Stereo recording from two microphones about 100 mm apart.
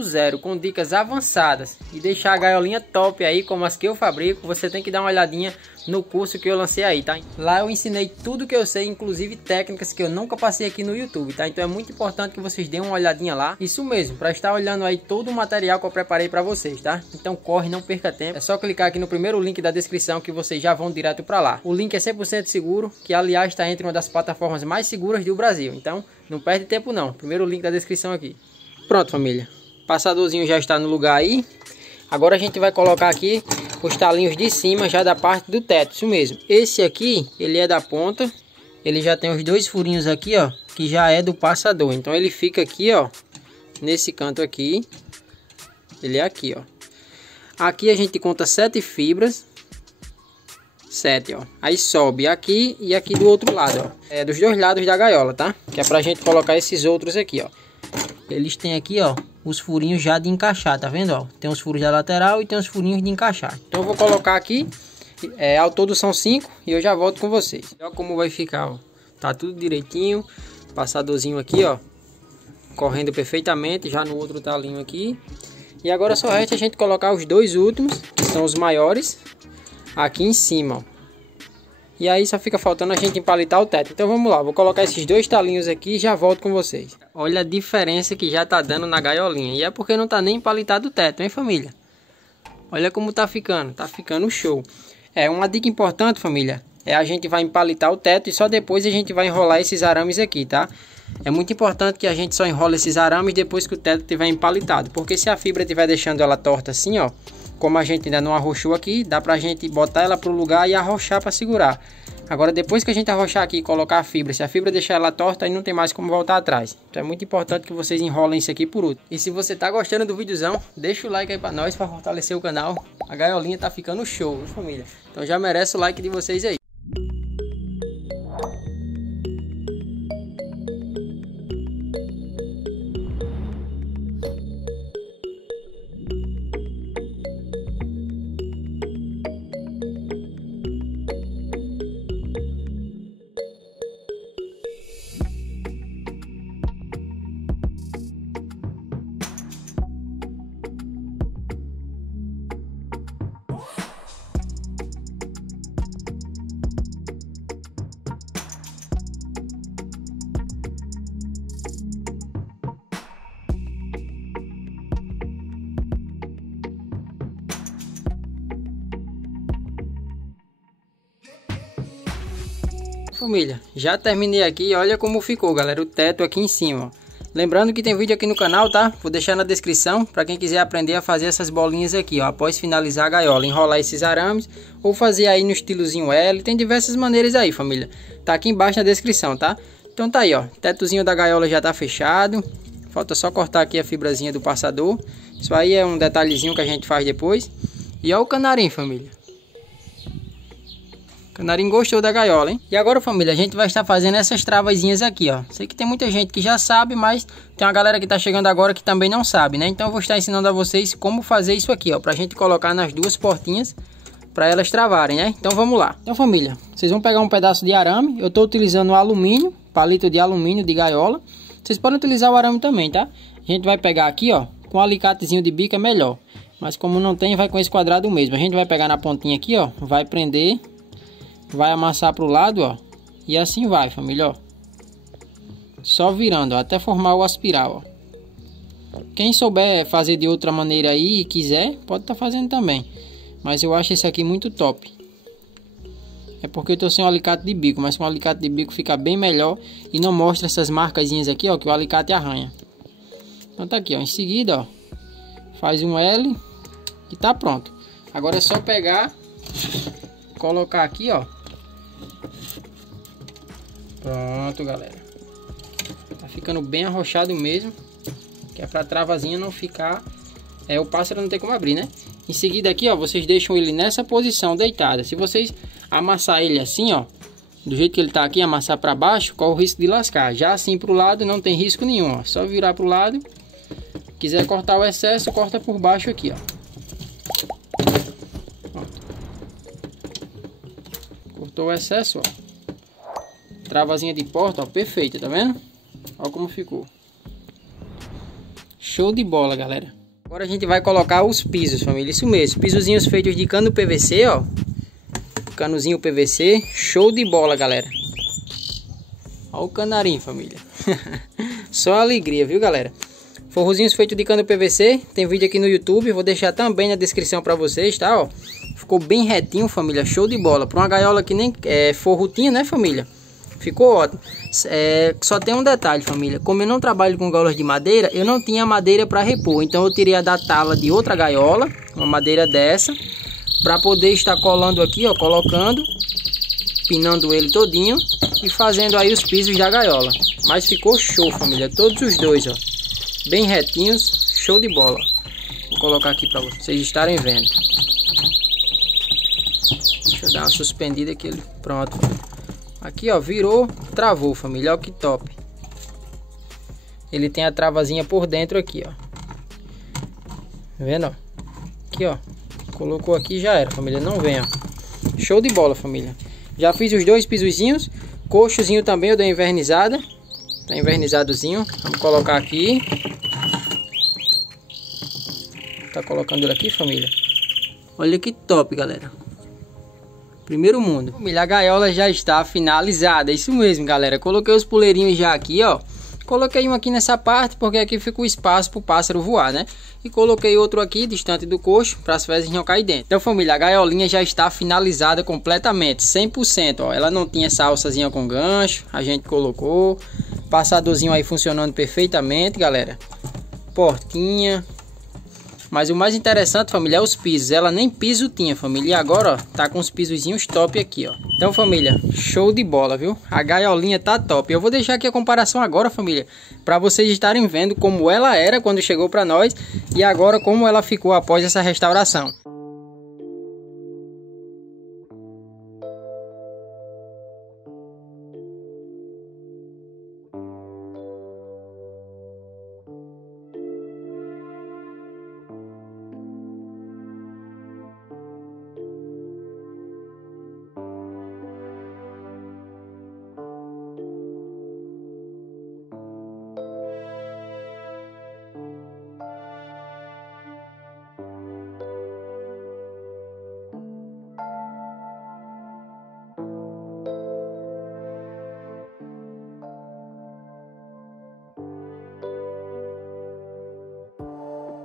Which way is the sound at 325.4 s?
5° left (ahead or behind).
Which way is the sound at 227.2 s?
55° right (ahead or behind).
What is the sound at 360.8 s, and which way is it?
Speech, centre (ahead or behind).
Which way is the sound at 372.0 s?
Centre (ahead or behind).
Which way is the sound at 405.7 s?
5° left (ahead or behind).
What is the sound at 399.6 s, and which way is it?
Speech, 20° left (ahead or behind).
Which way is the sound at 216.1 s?
40° right (ahead or behind).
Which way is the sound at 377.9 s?
Centre (ahead or behind).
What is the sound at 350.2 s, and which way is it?
Bird, 15° left (ahead or behind).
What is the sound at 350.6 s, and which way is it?
Speech, 5° left (ahead or behind).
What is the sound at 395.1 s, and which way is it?
Speech, 5° left (ahead or behind).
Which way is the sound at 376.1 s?
10° left (ahead or behind).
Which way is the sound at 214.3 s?
15° left (ahead or behind).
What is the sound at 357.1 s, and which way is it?
Speech, centre (ahead or behind).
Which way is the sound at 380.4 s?
Centre (ahead or behind).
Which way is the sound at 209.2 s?
5° left (ahead or behind).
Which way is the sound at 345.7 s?
10° left (ahead or behind).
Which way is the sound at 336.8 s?
Centre (ahead or behind).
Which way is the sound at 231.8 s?
55° right (ahead or behind).